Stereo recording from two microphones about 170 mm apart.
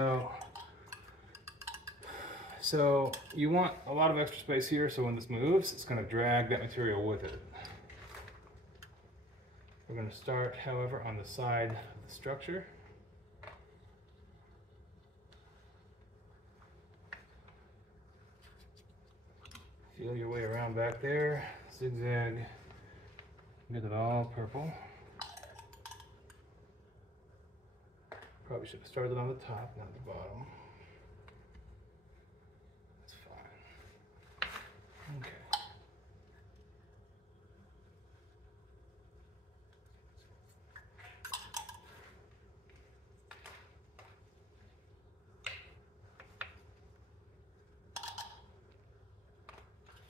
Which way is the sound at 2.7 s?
45° right (ahead or behind).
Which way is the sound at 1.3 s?
15° right (ahead or behind).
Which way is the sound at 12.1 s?
45° right (ahead or behind).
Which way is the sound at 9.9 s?
50° right (ahead or behind).